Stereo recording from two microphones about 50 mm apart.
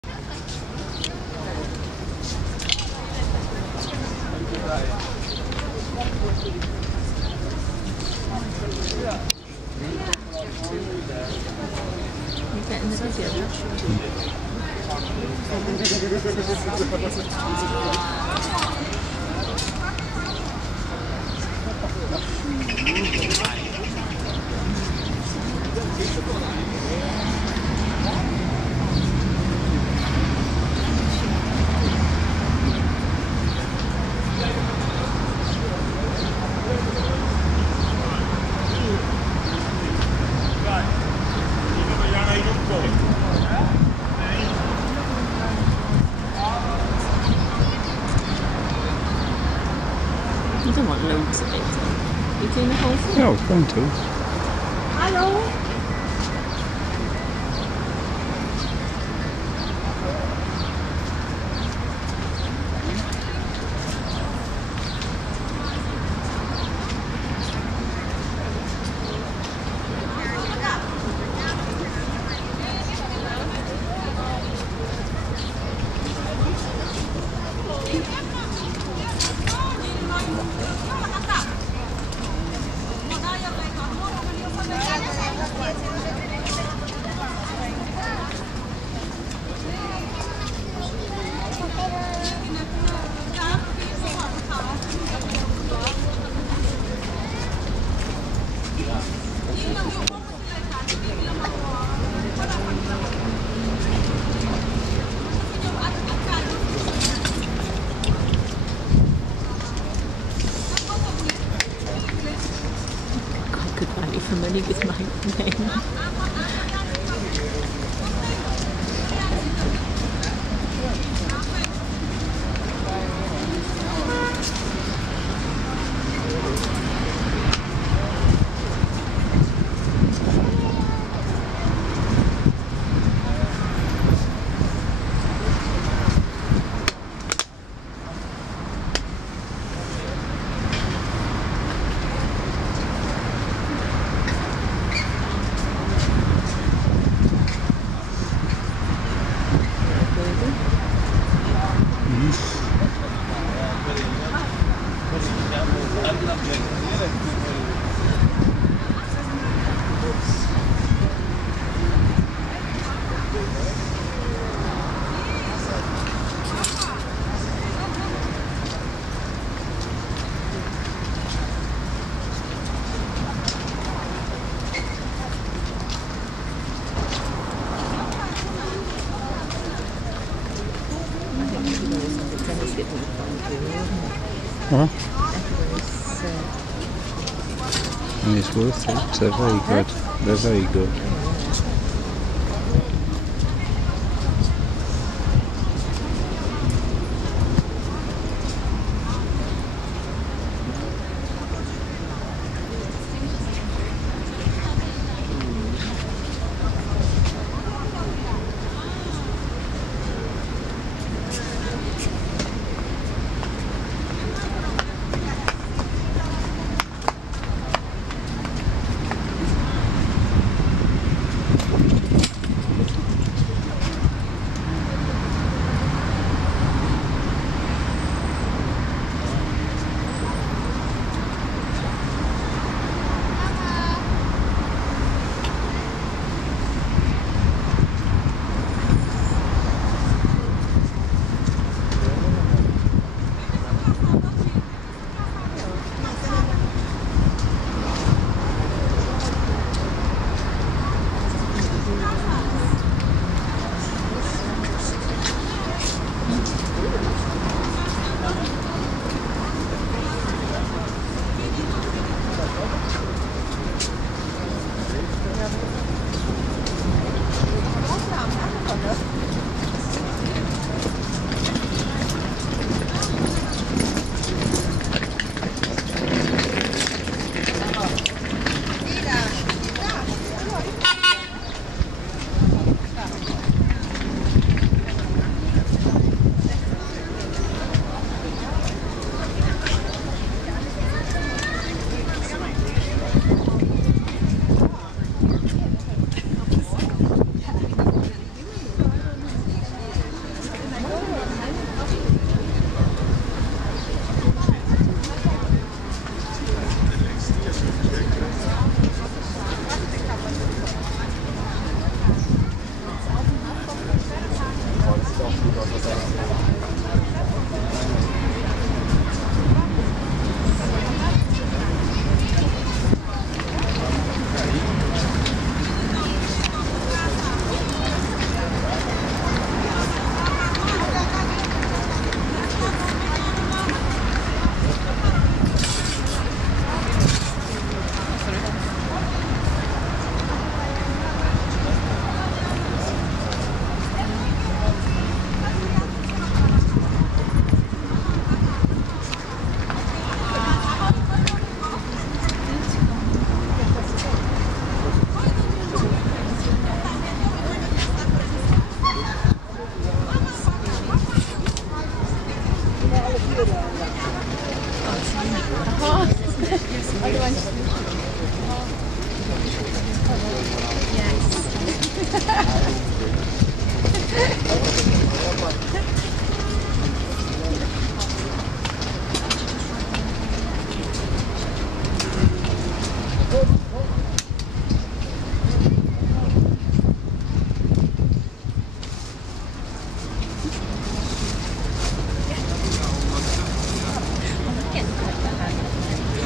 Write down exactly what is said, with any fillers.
getting the video? You don't want loads of it. Are you doing the whole thing? No, going to. Hello. Good value for money with my name. Huh? And it's worth it. They're very good. They're very good.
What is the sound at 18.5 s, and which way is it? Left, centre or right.
Speech, centre.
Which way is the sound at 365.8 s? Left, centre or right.
Centre.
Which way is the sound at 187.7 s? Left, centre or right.
Centre.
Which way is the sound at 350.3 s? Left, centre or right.
Centre.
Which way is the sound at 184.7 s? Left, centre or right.
Left.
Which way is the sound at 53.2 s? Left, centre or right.
Centre.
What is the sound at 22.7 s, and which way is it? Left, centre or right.
Speech, centre.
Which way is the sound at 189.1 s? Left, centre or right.
Centre.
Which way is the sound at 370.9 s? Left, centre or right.
Centre.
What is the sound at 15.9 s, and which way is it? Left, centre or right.
Speech, left.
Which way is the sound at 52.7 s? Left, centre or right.
Centre.